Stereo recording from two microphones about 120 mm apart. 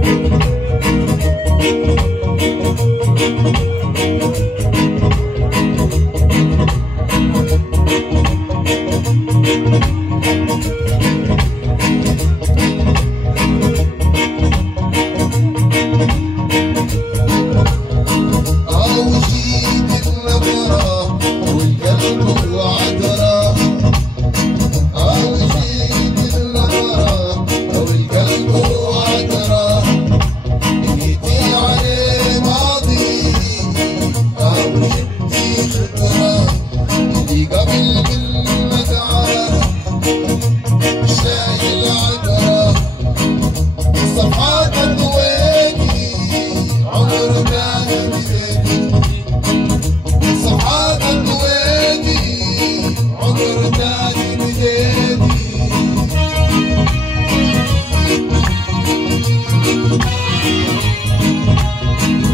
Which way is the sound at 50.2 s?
35° right (ahead or behind).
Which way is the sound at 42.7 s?
40° right (ahead or behind).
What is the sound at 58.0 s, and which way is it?
Music, 45° right (ahead or behind).